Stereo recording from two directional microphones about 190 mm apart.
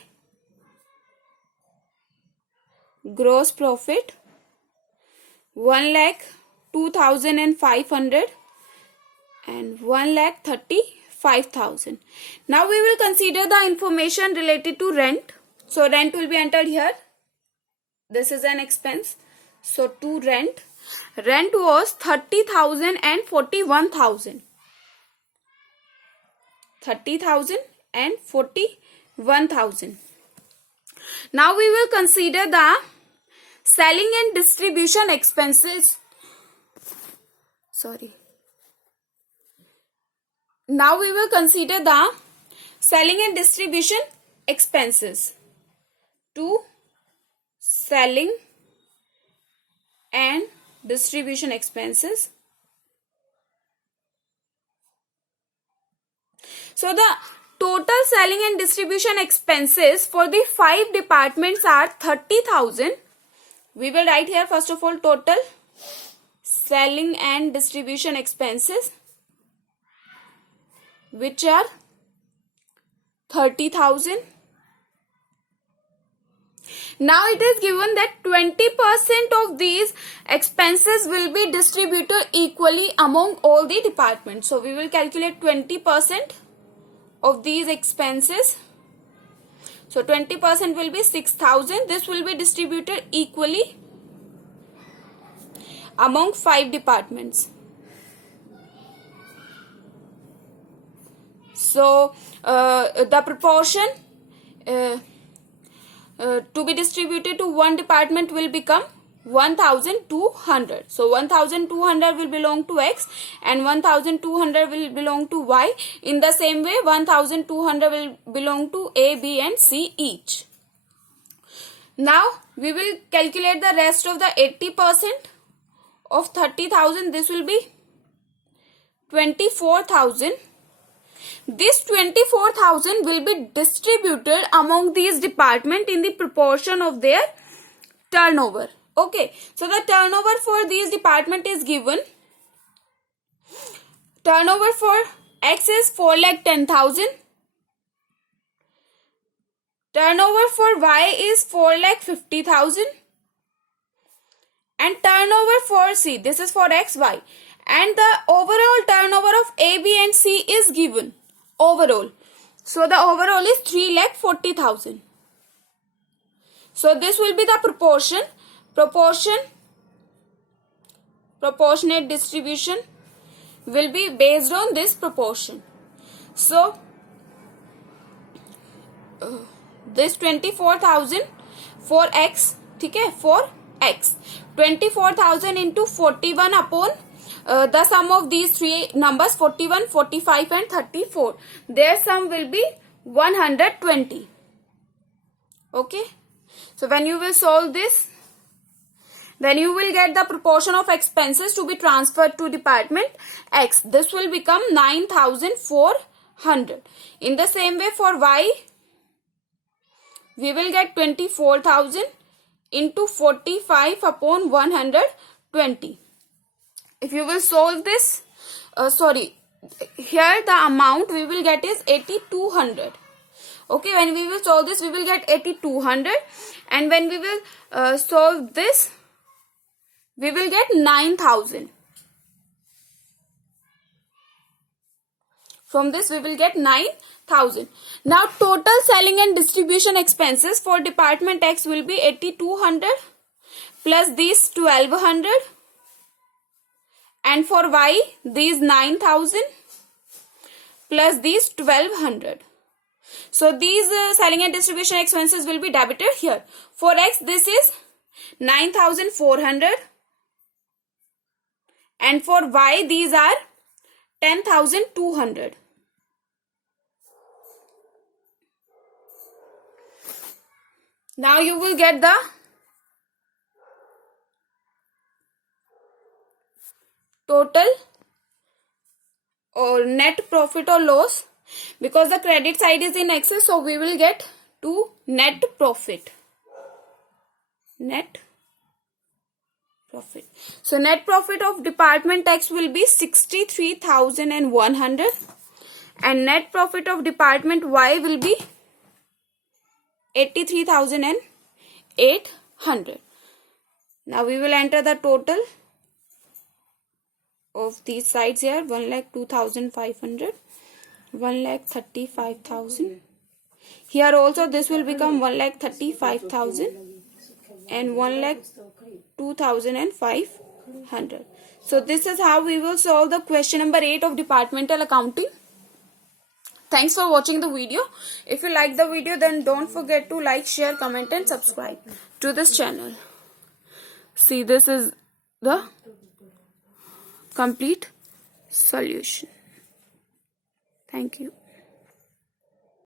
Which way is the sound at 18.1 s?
55° right (ahead or behind).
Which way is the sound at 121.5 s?
30° right (ahead or behind).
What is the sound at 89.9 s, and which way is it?
A woman's voice, 40° right (ahead or behind).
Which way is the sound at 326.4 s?
20° right (ahead or behind).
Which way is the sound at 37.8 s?
15° right (ahead or behind).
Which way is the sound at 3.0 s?
45° right (ahead or behind).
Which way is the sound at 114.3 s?
35° right (ahead or behind).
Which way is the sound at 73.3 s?
25° right (ahead or behind).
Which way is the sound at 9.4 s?
45° right (ahead or behind).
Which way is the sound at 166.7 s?
35° right (ahead or behind).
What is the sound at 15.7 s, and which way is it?
Speech, 40° right (ahead or behind).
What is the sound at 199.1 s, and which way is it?
A woman's voice, 15° right (ahead or behind).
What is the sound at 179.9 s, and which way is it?
A woman's voice, 35° right (ahead or behind).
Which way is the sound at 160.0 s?
35° right (ahead or behind).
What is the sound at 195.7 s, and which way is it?
A child's voice, 35° right (ahead or behind).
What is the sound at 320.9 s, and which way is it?
A woman's voice, 45° right (ahead or behind).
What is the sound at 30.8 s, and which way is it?
A woman's voice, 10° right (ahead or behind).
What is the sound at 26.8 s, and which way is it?
Speech, 50° right (ahead or behind).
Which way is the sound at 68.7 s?
35° right (ahead or behind).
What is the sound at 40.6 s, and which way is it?
A woman's voice, 20° right (ahead or behind).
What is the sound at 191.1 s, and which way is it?
A woman's voice, 5° left (ahead or behind).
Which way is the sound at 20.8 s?
15° right (ahead or behind).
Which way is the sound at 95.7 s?
35° right (ahead or behind).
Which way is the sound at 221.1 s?
25° right (ahead or behind).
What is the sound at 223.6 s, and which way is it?
A woman's voice, 30° right (ahead or behind).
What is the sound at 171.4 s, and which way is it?
A woman's voice, 35° right (ahead or behind).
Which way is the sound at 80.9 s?
15° right (ahead or behind).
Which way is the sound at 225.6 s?
Centre (ahead or behind).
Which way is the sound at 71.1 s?
40° right (ahead or behind).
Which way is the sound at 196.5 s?
20° right (ahead or behind).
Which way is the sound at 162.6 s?
10° right (ahead or behind).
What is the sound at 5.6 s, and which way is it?
Speech, 45° right (ahead or behind).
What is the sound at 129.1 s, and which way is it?
A woman's voice, 35° right (ahead or behind).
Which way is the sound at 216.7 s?
10° right (ahead or behind).